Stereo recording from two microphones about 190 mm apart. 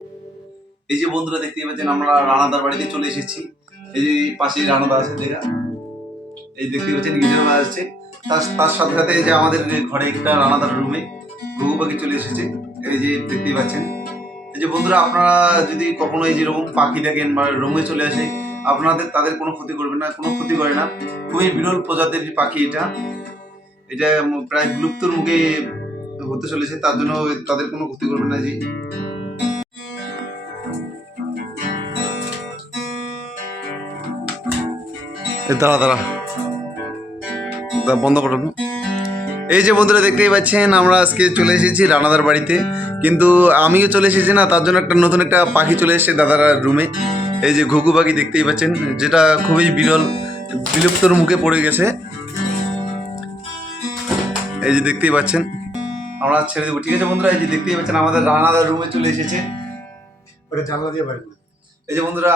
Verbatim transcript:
এই যে বন্ধুরা দেখতে পাচ্ছেন আমরা রানাদার বাড়িতে চলে এসেছি। এই যে পাশেই রানাদা আছে দেখা, এই দেখতে পাচ্ছেন গিটার বাজাচ্ছে। তার তার সাথে সাথে এই যে আমাদের ঘরে একটা রানাদার রুমে ঘুঘু পাখি চলে এসেছে, এই যে দেখতেই পাচ্ছেন। এই যে বন্ধুরা আপনারা যদি কখনো এই যেরকম পাখি দেখেন বা রুমে চলে আসে, আপনাদের তাদের কোনো ক্ষতি করবে না, কোনো ক্ষতি করে না। খুবই বিরল প্রজাতির পাখি এটা, এটা প্রায় বিলুপ্তর মুখে হতে চলেছে, তার জন্য তাদের কোনো ক্ষতি করবে না। জি দাঁড়া দাঁড়া বন্ধ করো। এই যে বন্ধুরা দেখতেই পাচ্ছেন আমরা আজকে চলে এসেছি রানাদার বাড়িতে, কিন্তু আমিও চলে এসেছি না, তার জন্য একটা নতুন একটা পাখি চলে এসেছে দাদার রুমে। এই যে ঘুঘু পাখি দেখতেই পাচ্ছেন, যেটা খুবই বিরল, বিলুপ্তর মুখে পড়ে গেছে। এই যে দেখতেই পাচ্ছেন, আমরা ছেড়ে দেবো, ঠিক আছে বন্ধুরা। এই যে দেখতেই পাচ্ছেন আমাদের রানাদার রুমে চলে এসেছে, ওটা জানলা দিয়ে বাড়ি। এই যে বন্ধুরা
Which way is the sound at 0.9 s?
5° right (ahead or behind).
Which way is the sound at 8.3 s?
15° right (ahead or behind).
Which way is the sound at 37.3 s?
5° right (ahead or behind).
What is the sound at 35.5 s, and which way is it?
Speech, 15° right (ahead or behind).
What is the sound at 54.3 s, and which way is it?
Speech, 5° right (ahead or behind).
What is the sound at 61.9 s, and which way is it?
Speech, 10° right (ahead or behind).